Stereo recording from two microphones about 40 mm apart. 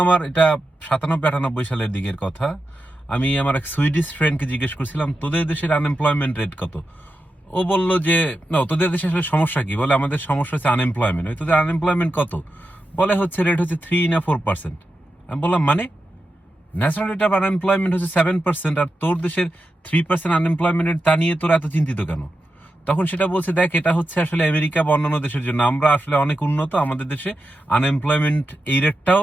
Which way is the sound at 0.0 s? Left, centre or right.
Left.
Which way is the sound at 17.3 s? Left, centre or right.
Left.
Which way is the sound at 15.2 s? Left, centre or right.
Left.